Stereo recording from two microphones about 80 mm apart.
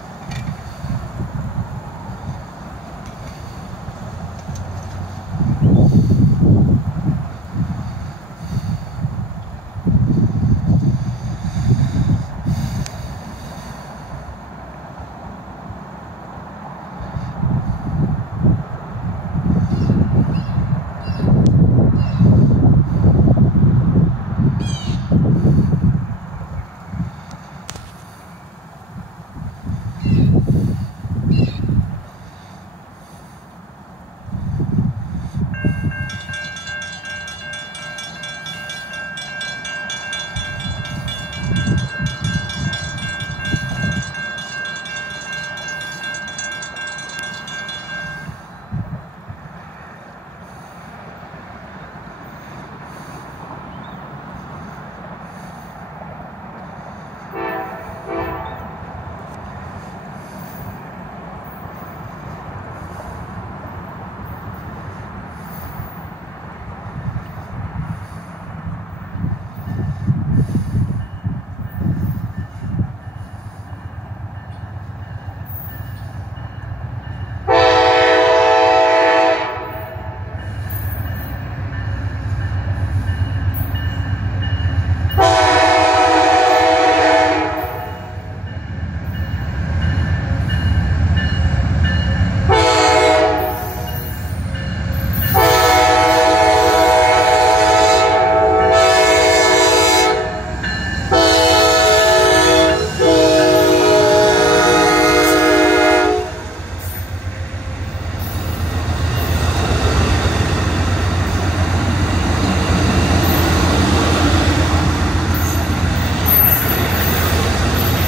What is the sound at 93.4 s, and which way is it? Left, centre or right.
Train horn, centre.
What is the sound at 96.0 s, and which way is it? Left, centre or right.
Train, centre.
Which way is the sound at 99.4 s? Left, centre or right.
Left.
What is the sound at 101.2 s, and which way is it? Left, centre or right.
Train, left.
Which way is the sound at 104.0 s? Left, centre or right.
Left.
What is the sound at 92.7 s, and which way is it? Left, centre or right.
Train, centre.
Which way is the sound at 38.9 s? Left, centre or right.
Left.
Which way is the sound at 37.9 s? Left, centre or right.
Left.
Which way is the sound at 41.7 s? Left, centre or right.
Left.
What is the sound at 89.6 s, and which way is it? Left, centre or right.
Train, centre.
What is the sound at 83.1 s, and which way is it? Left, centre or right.
Train, left.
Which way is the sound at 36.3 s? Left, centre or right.
Left.